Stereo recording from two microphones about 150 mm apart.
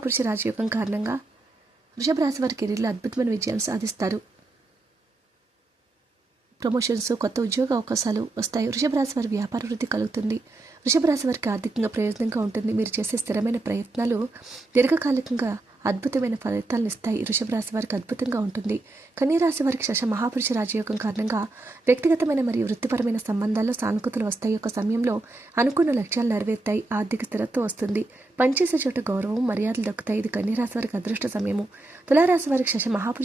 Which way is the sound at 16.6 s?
20° right (ahead or behind).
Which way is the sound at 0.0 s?
15° right (ahead or behind).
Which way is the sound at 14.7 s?
15° right (ahead or behind).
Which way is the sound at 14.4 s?
Centre (ahead or behind).